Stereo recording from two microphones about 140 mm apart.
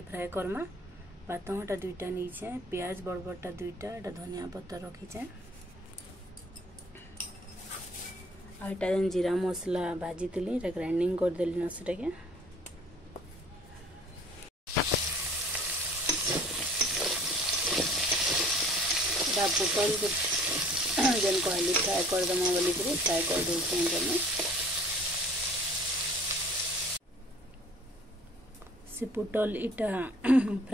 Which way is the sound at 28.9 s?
15° right (ahead or behind).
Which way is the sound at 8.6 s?
10° left (ahead or behind).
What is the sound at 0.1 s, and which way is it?
Speech, 15° right (ahead or behind).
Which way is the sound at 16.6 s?
Centre (ahead or behind).